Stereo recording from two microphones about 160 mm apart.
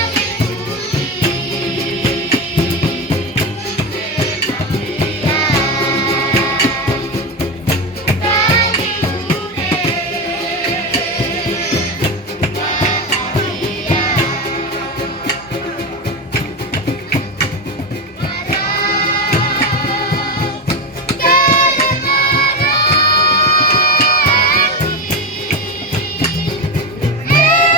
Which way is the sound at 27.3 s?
60° left (ahead or behind).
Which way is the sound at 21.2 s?
65° left (ahead or behind).